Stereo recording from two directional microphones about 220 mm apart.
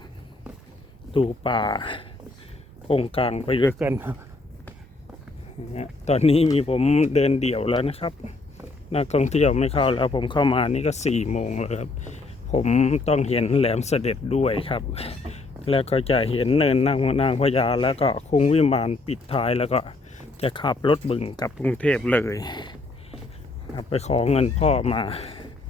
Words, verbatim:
ดูป่าโกงกลางไปด้วยกันครับตอนนี้มีผมเดินเดี่ยวแล้วนะครับนักท่องเที่ยวไม่เข้าแล้วผมเข้ามานี่ก็สี่โมงแล้วครับผมต้องเห็นแหลมเสด็จด้วยครับแล้วก็จะเห็นเนินนางนางพญาแล้วก็คุ้งวิมานปิดท้ายแล้วก็จะขับรถบึงกลับกรุงเทพเลยไปขอเงินพ่อมา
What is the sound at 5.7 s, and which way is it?
Speech, 30° left (ahead or behind).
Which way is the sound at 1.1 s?
25° left (ahead or behind).